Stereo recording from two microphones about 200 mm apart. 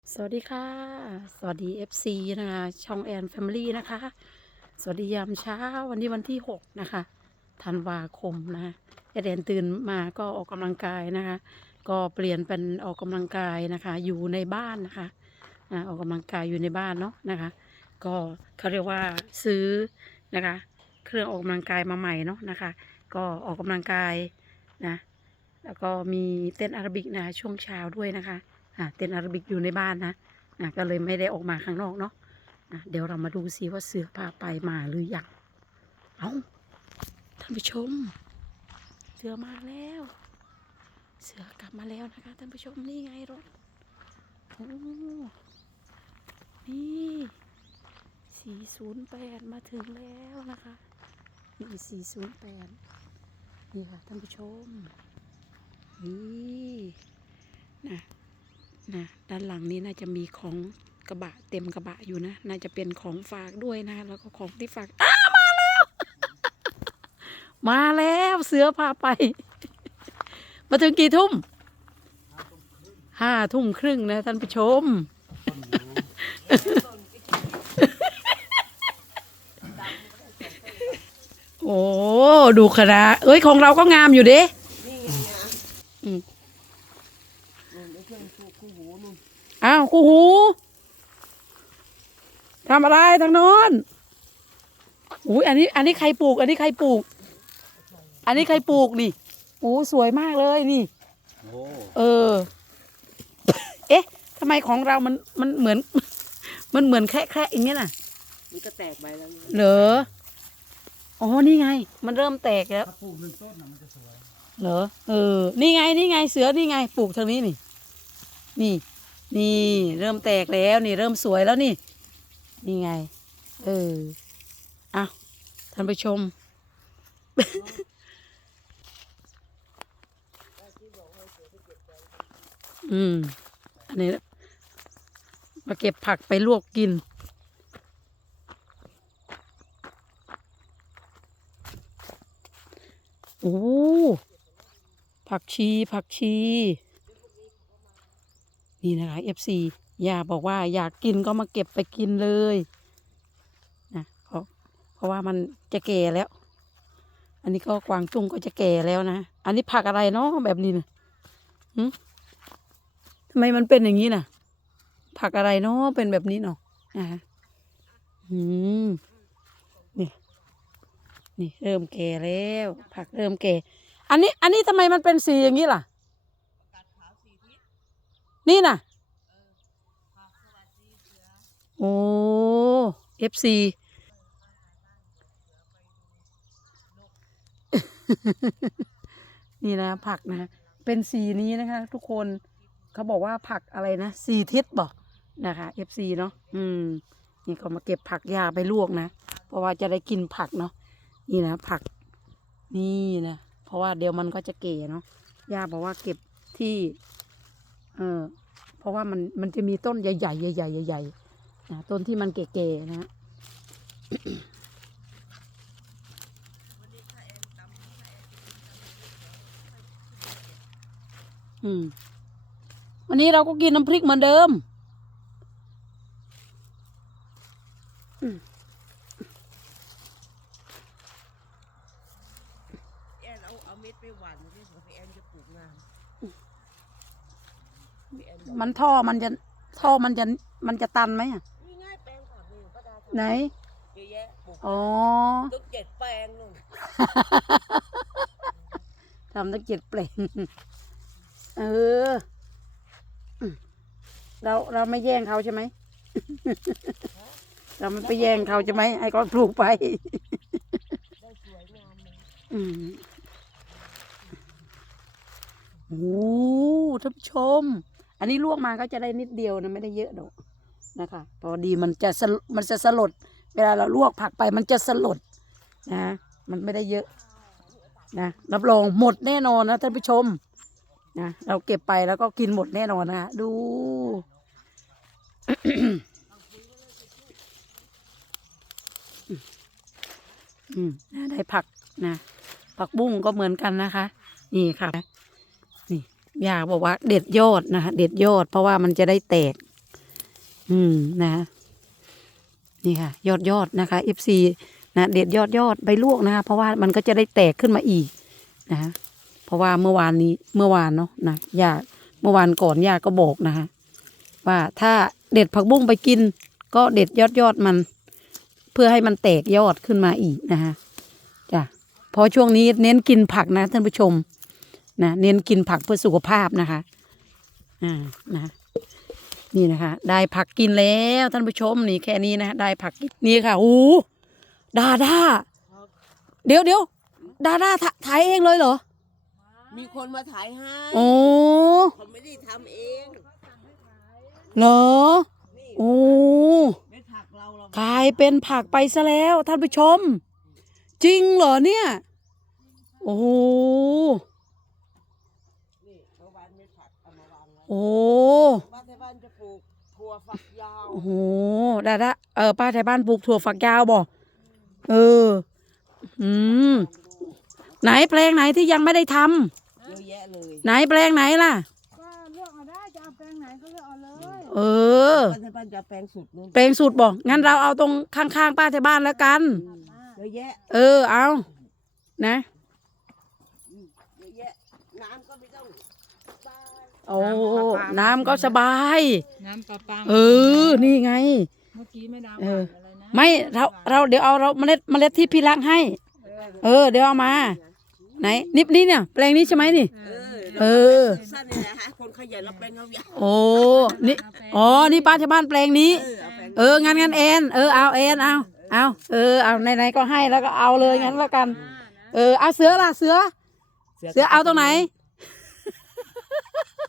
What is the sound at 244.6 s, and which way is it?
A woman's voice, 15° right (ahead or behind).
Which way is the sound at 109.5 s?
Centre (ahead or behind).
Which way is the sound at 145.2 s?
Centre (ahead or behind).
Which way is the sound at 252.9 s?
10° right (ahead or behind).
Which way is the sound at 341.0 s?
Centre (ahead or behind).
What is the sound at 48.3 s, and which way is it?
Speech, 10° right (ahead or behind).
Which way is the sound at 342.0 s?
45° left (ahead or behind).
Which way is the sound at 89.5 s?
Centre (ahead or behind).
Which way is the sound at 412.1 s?
Centre (ahead or behind).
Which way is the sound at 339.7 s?
20° left (ahead or behind).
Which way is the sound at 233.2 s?
60° left (ahead or behind).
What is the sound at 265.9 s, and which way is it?
Speech, 15° right (ahead or behind).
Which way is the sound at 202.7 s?
25° right (ahead or behind).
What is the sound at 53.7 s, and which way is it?
Speech, 15° right (ahead or behind).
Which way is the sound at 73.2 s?
5° right (ahead or behind).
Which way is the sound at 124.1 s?
40° left (ahead or behind).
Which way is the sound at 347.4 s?
35° left (ahead or behind).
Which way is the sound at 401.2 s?
60° left (ahead or behind).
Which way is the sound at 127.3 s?
5° right (ahead or behind).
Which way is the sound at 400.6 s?
10° left (ahead or behind).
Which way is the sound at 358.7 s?
30° left (ahead or behind).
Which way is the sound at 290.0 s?
5° left (ahead or behind).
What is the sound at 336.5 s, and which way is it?
Speech, 5° right (ahead or behind).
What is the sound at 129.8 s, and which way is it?
Walk, 5° left (ahead or behind).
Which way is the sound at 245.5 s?
45° left (ahead or behind).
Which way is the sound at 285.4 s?
Centre (ahead or behind).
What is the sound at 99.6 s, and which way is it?
Speech, 15° right (ahead or behind).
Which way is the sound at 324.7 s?
5° right (ahead or behind).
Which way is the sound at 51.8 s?
15° right (ahead or behind).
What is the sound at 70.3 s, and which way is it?
Speech, 5° right (ahead or behind).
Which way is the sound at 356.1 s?
30° left (ahead or behind).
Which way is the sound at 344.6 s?
25° right (ahead or behind).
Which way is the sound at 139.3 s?
10° left (ahead or behind).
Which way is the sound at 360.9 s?
Centre (ahead or behind).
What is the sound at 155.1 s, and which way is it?
Speech, 5° right (ahead or behind).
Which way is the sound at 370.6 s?
Centre (ahead or behind).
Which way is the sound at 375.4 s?
40° left (ahead or behind).